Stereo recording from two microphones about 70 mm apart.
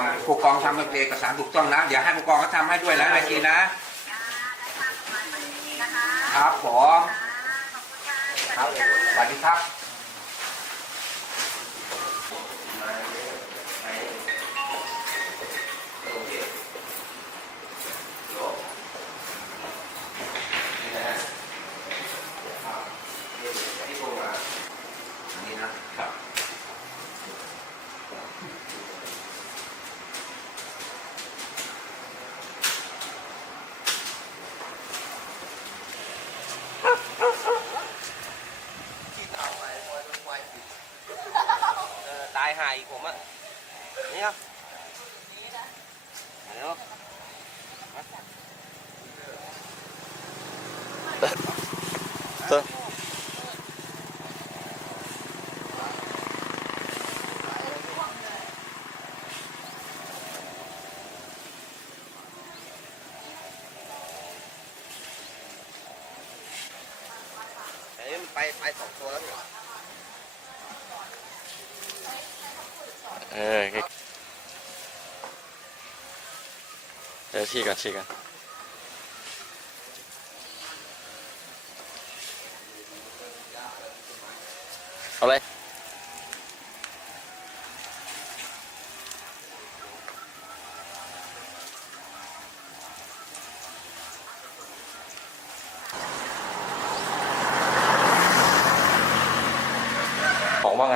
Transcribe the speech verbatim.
ผู้กองทำเอกสารถูกต้องนะเดี๋ยวให้ผู้กองเขาทำให้ด้วยนะแม่ชีนะครับผมครับสวัสดีครับตายหายอีกผมอ่ะนี่ครับเดี๋ยวตัวไปไปสองตัวแล้วเหรอเออเดี๋ยวชี้กันชี้กันเอาเลยของว่าไง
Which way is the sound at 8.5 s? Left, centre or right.
Centre.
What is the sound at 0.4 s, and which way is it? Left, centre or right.
Speech, centre.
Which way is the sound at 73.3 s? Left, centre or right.
Centre.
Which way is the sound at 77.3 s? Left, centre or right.
Centre.